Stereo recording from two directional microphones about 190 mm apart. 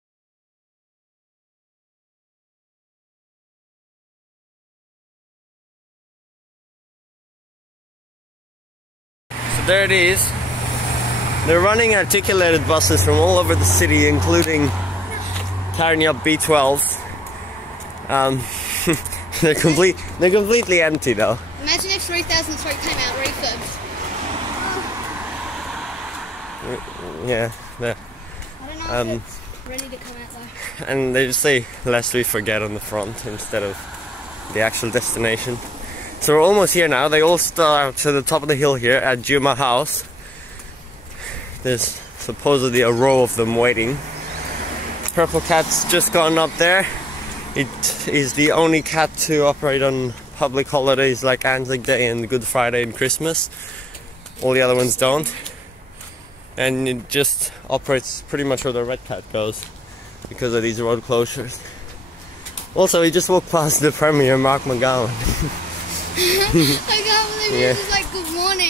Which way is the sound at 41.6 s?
10° left (ahead or behind).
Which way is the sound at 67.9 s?
60° left (ahead or behind).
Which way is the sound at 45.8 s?
10° left (ahead or behind).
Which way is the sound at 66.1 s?
75° left (ahead or behind).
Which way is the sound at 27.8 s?
10° left (ahead or behind).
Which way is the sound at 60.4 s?
15° left (ahead or behind).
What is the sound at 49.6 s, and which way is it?
Speech, 20° left (ahead or behind).